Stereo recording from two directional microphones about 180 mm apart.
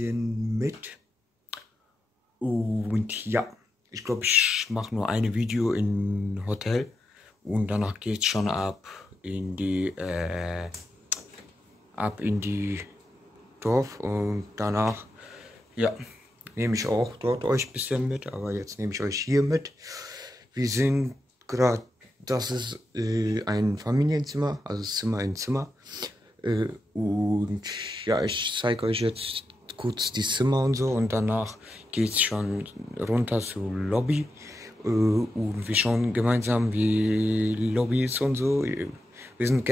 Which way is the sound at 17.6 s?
5° right (ahead or behind).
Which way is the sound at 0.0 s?
15° right (ahead or behind).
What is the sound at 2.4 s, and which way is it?
Speech, 5° right (ahead or behind).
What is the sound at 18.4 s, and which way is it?
Speech, 15° right (ahead or behind).